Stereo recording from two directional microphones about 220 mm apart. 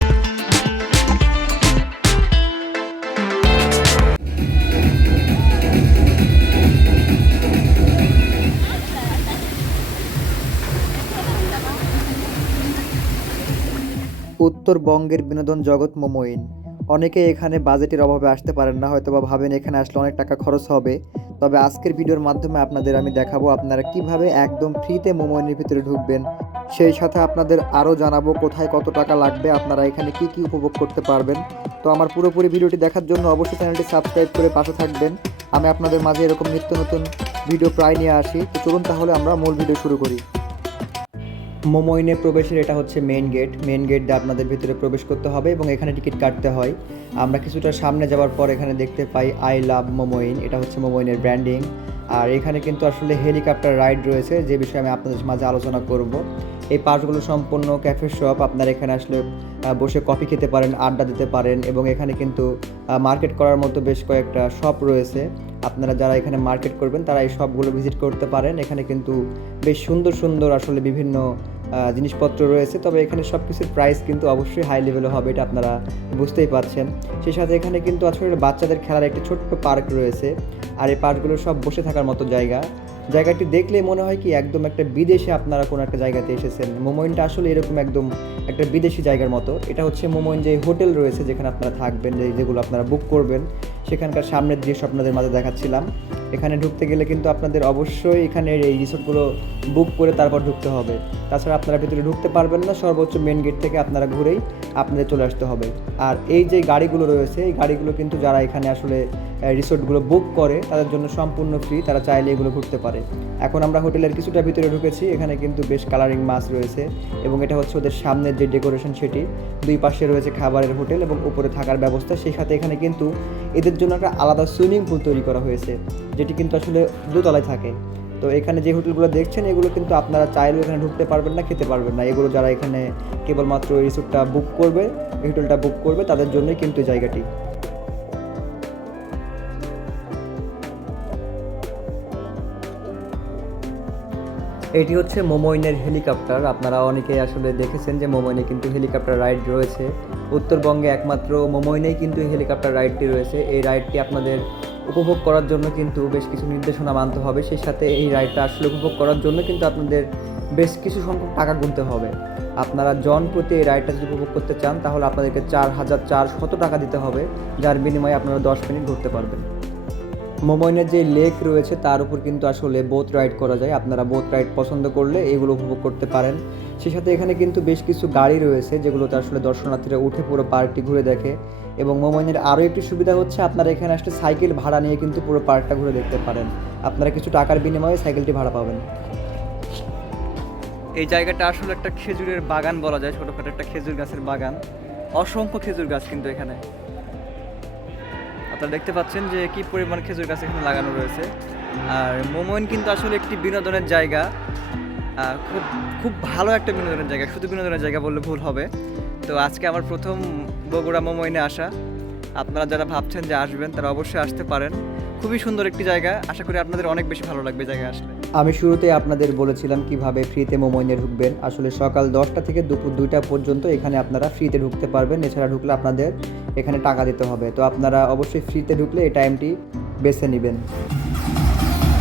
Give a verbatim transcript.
উত্তরবঙ্গের বিনোদন জগৎ মোমোইন। অনেকে এখানে বাজেটের অভাবে আসতে পারেন না, হয়তো বা ভাবেন এখানে আসলে অনেক টাকা খরচ হবে। তবে আজকের ভিডিওর মাধ্যমে আপনাদের আমি দেখাবো আপনারা কিভাবে একদম ফ্রিতে মোমোইনের ভিতরে ঢুকবেন। সেই সাথে আপনাদের আরও জানাবো কোথায় কত টাকা লাগবে, আপনারা এখানে কি কি উপভোগ করতে পারবেন। তো আমার পুরোপুরি ভিডিওটি দেখার জন্য অবশ্যই চ্যানেলটি সাবস্ক্রাইব করে পাশে থাকবেন। আমি আপনাদের মাঝে এরকম নিত্য নতুন ভিডিও প্রায় নিয়ে আসি। তো চলুন তাহলে আমরা মূল ভিডিও শুরু করি। মোমোইনে প্রবেশের এটা হচ্ছে মেইন গেট। মেইন গেট দিয়ে আপনাদের ভিতরে প্রবেশ করতে হবে এবং এখানে টিকিট কাটতে হয়। আমরা কিছুটা সামনে যাওয়ার পর এখানে দেখতে পাই আই লাভ মোমোইন, এটা হচ্ছে মোমোইনের ব্র্যান্ডিং। আর এখানে কিন্তু আসলে হেলিকপ্টার রাইড রয়েছে, যে বিষয়ে আমি আপনাদের মাঝে আলোচনা করব। এই পাশগুলো সম্পূর্ণ ক্যাফে শপ, আপনারা এখানে আসলে বসে কফি খেতে পারেন, আড্ডা দিতে পারেন এবং এখানে কিন্তু মার্কেট করার মতো বেশ কয়েকটা শপ রয়েছে। আপনারা যারা এখানে মার্কেট করবেন তারা এই শপগুলো ভিজিট করতে পারেন। এখানে কিন্তু বেশ সুন্দর সুন্দর আসলে বিভিন্ন জিনিসপত্র রয়েছে, তবে এখানে সব কিছুর প্রাইস কিন্তু অবশ্যই হাই লেভেলে হবে, এটা আপনারা বুঝতেই পারছেন। সেই সাথে এখানে কিন্তু আসলে বাচ্চাদের খেলার একটি ছোট্ট পার্ক রয়েছে, আর এই পার্কগুলো সব বসে থাকার মতো জায়গা। জায়গাটি দেখলে মনে হয় কি একদম একটা বিদেশে আপনারা কোনো একটা জায়গাতে এসেছেন। মোমোইনটা আসলে এরকম একদম একটা বিদেশি জায়গার মতো। এটা হচ্ছে মোমোইন যে হোটেল রয়েছে যেখানে আপনারা থাকবেন, যেগুলো আপনারা বুক করবেন, সেখানকার সামনের দৃশ্য আপনাদের মাঝে দেখাচ্ছিলাম। এখানে ঢুকতে গেলে কিন্তু আপনাদের অবশ্যই এখানে এই রিসোর্টগুলো বুক করে তারপর ঢুকতে হবে, তাছাড়া আপনারা ভিতরে ঢুকতে পারবেন না। সর্বোচ্চ মেন গেট থেকে আপনারা ঘুরেই আপনাদের চলে আসতে হবে। আর এই যে গাড়িগুলো রয়েছে, এই গাড়িগুলো কিন্তু যারা এখানে আসলে রিসোর্টগুলো বুক করে তাদের জন্য সম্পূর্ণ ফ্রি, তারা চাইলে এগুলো ঘুরতে পারে। এখন আমরা হোটেলের কিছুটা ভিতরে ঢুকেছি, এখানে কিন্তু বেশ কালারিং মাছ রয়েছে এবং এটা হচ্ছে ওদের সামনের যে ডেকোরেশন সেটি। দুই পাশে রয়েছে খাবারের হোটেল এবং উপরে থাকার ব্যবস্থা। সেই সাথে এখানে কিন্তু এদের জন্য একটা আলাদা সুইমিং পুল তৈরি করা হয়েছে, যেটি কিন্তু আসলে দোতলায় থাকে। তো এখানে যে হোটেলগুলো দেখছেন এগুলো কিন্তু আপনারা চাইলেও এখানে ঢুকতে পারবেন না, খেতে পারবেন না। এগুলো যারা এখানে কেবলমাত্র রিসোর্টটা বুক করবে, হোটেলটা বুক করবে, তাদের জন্যই কিন্তু এই জায়গাটি। এটি হচ্ছে মোমোইনের হেলিকপ্টার। আপনারা অনেকেই আসলে দেখেছেন যে মোমোইনে কিন্তু হেলিকপ্টার রাইড রয়েছে। উত্তরবঙ্গে একমাত্র মোমোইনেই কিন্তু হেলিকপ্টার রাইডটি রয়েছে। এই রাইডটি আপনাদের উপভোগ করার জন্য কিন্তু বেশ কিছু নির্দেশনা মানতে হবে। সেই সাথে এই রাইডটা আসলে উপভোগ করার জন্য কিন্তু আপনাদের বেশ কিছু সংখ্যক টাকা গুনতে হবে। আপনারা জন প্রতি এই রাইডটা যদি উপভোগ করতে চান তাহলে আপনাদেরকে চার হাজার চারশত টাকা দিতে হবে, যার বিনিময়ে আপনারা দশ মিনিট ঘুরতে পারবেন। মোমোইনের যে লেক রয়েছে তার উপর কিন্তু আসলে বোট রাইড করা যায়। আপনারা বোট রাইড পছন্দ করলে এগুলো উপভোগ করতে পারেন। সেই সাথে এখানে কিন্তু বেশ কিছু গাড়ি রয়েছে যেগুলোতে আসলে দর্শনার্থীরা উঠে পুরো পার্কটি ঘুরে দেখে। এবং মোমোইনের আরও একটি সুবিধা হচ্ছে আপনারা এখানে আসলে সাইকেল ভাড়া নিয়ে কিন্তু পুরো পার্কটা ঘুরে দেখতে পারেন। আপনারা কিছু টাকার বিনিময়ে সাইকেলটি ভাড়া পাবেন। এই জায়গাটা আসলে একটা খেজুরের বাগান বলা যায়, ছোটোখাটো একটা খেজুর গাছের বাগান। অসংখ্য খেজুর গাছ কিন্তু এখানে আপনারা দেখতে পাচ্ছেন যে কি পরিমাণ খেজুর গাছ এখানে লাগানো রয়েছে। আর মোমোইন কিন্তু আসলে একটি বিনোদনের জায়গা, খুব খুব ভালো একটা বিনোদনের জায়গা, শুধু বিনোদনের জায়গা বললে ভুল হবে। তো আজকে আমার প্রথম বগুড়া মোমোইনে আসা। আপনারা যারা ভাবছেন যে আসবেন তারা অবশ্যই আসতে পারেন। খুবই সুন্দর একটি জায়গা, আশা করি আপনাদের অনেক বেশি ভালো লাগবে জায়গায় আসলে। আমি শুরুতে আপনাদের বলেছিলাম কিভাবে ফ্রিতে মোমোইনে ঢুকবেন। আসলে সকাল দশটা থেকে দুপুর দুইটা পর্যন্ত এখানে আপনারা ফ্রিতে ঢুকতে পারবেন, এছাড়া ঢুকলে আপনাদের এখানে টাকা দিতে হবে। তো আপনারা অবশ্যই ফ্রিতে ঢুকলে এই টাইমটি বেছে নেবেন।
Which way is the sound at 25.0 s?
35° right (ahead or behind).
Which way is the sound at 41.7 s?
30° right (ahead or behind).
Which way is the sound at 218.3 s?
25° right (ahead or behind).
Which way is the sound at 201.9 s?
Centre (ahead or behind).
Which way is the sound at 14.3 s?
35° right (ahead or behind).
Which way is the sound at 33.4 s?
Centre (ahead or behind).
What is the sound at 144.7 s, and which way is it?
Speech, 15° right (ahead or behind).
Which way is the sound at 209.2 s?
5° right (ahead or behind).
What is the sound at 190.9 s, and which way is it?
Speech, 5° right (ahead or behind).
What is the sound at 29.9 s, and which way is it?
Music, centre (ahead or behind).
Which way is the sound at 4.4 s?
45° right (ahead or behind).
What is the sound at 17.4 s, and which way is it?
Speech, 35° right (ahead or behind).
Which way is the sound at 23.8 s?
20° right (ahead or behind).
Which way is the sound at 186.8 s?
25° right (ahead or behind).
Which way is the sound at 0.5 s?
Centre (ahead or behind).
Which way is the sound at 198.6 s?
5° right (ahead or behind).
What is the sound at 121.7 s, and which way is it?
Speech, 30° right (ahead or behind).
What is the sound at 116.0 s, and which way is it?
Speech, 30° right (ahead or behind).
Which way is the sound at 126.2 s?
30° right (ahead or behind).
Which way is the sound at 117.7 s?
30° right (ahead or behind).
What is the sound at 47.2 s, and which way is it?
Speech, 35° right (ahead or behind).